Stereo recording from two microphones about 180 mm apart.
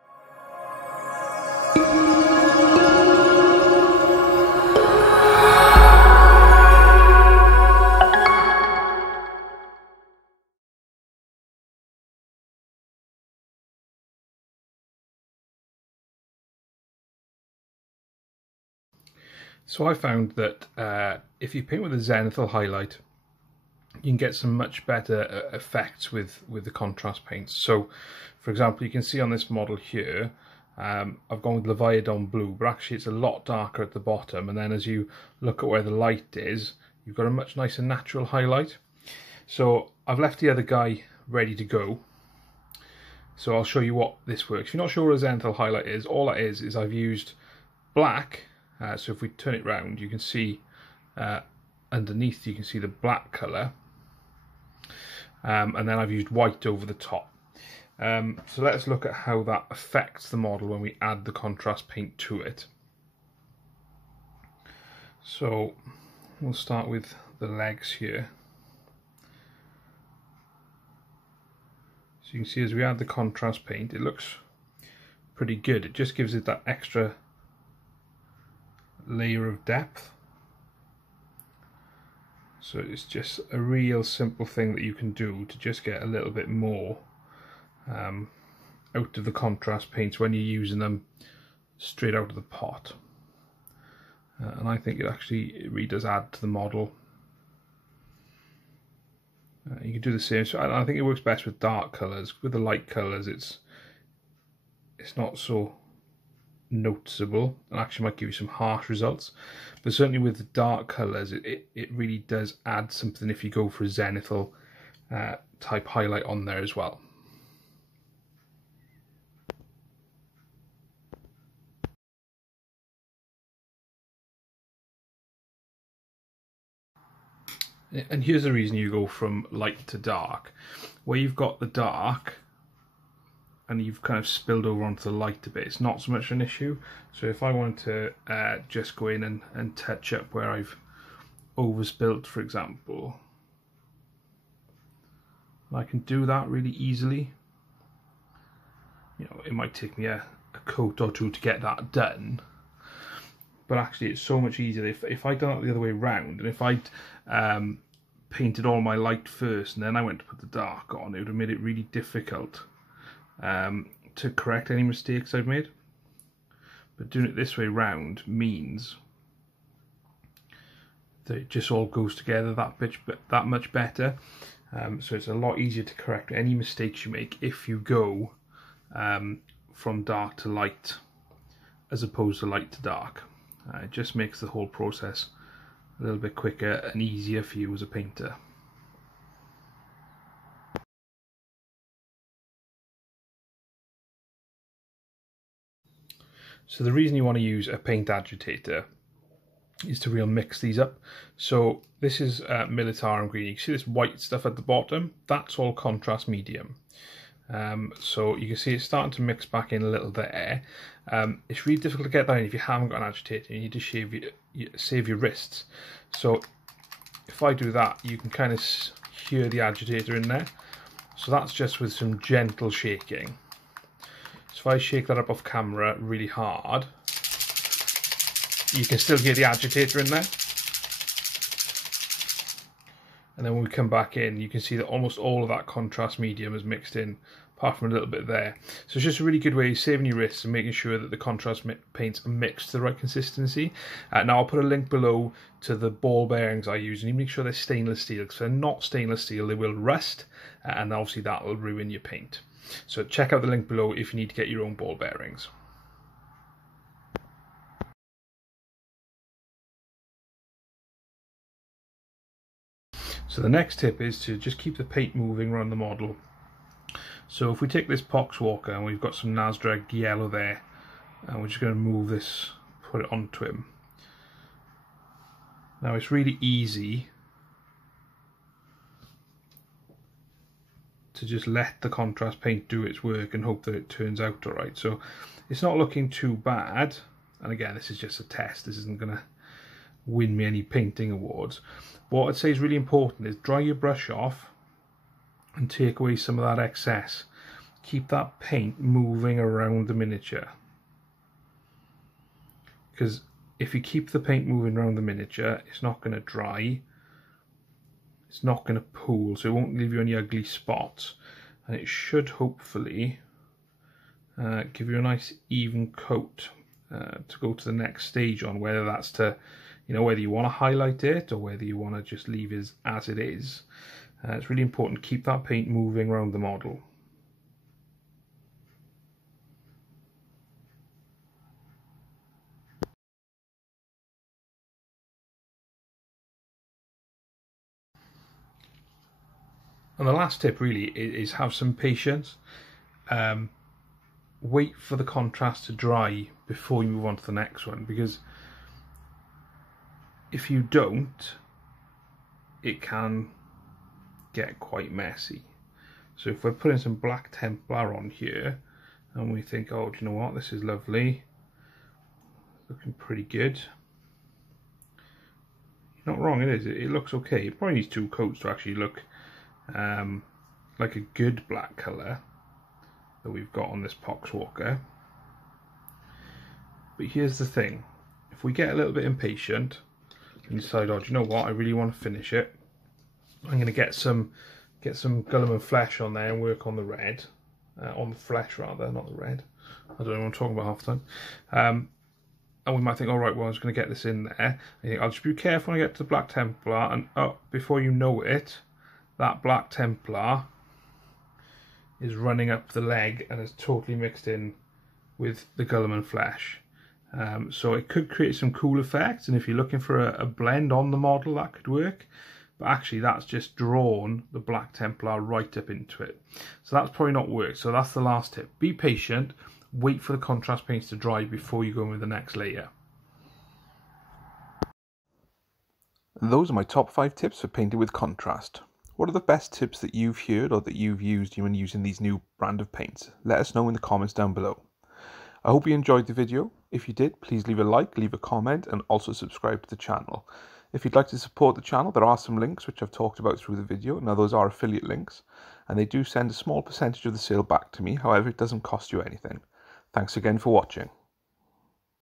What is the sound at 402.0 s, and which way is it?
Speech, 5° left (ahead or behind).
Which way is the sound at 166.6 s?
5° right (ahead or behind).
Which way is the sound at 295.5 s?
5° right (ahead or behind).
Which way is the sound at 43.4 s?
5° right (ahead or behind).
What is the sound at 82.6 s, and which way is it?
Speech, centre (ahead or behind).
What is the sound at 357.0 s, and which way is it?
Speech, centre (ahead or behind).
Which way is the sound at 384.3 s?
15° left (ahead or behind).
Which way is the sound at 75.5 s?
Centre (ahead or behind).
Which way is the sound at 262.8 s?
Centre (ahead or behind).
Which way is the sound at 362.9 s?
5° right (ahead or behind).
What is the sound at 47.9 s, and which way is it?
Speech, centre (ahead or behind).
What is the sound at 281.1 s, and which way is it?
Speech, centre (ahead or behind).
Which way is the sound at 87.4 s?
Centre (ahead or behind).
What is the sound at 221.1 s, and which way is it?
Speech, centre (ahead or behind).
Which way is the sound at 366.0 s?
5° right (ahead or behind).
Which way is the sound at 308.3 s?
10° right (ahead or behind).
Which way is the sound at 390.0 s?
5° left (ahead or behind).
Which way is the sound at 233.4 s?
5° left (ahead or behind).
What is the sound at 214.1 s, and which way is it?
Speech, centre (ahead or behind).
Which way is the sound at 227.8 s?
50° left (ahead or behind).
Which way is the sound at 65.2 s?
Centre (ahead or behind).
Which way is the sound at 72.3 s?
Centre (ahead or behind).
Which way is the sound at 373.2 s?
5° right (ahead or behind).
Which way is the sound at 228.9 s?
Centre (ahead or behind).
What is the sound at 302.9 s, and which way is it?
Speech, centre (ahead or behind).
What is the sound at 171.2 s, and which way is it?
Speech, 5° right (ahead or behind).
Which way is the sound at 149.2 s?
5° left (ahead or behind).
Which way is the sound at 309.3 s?
5° right (ahead or behind).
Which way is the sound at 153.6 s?
10° left (ahead or behind).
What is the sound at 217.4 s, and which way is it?
Speech, centre (ahead or behind).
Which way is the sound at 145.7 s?
Centre (ahead or behind).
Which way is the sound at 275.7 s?
5° left (ahead or behind).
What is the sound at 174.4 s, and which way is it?
Speech, 10° left (ahead or behind).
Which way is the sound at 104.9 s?
Centre (ahead or behind).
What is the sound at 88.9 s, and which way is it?
Speech, 10° left (ahead or behind).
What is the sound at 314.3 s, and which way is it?
Speech, 5° right (ahead or behind).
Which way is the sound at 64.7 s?
10° left (ahead or behind).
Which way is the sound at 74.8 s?
10° left (ahead or behind).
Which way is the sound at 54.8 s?
5° right (ahead or behind).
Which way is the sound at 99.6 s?
Centre (ahead or behind).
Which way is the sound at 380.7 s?
5° right (ahead or behind).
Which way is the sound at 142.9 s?
Centre (ahead or behind).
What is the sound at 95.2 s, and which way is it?
Speech, centre (ahead or behind).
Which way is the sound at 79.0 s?
Centre (ahead or behind).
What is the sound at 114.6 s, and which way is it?
Speech, 10° left (ahead or behind).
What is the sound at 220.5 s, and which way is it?
Typing, 15° right (ahead or behind).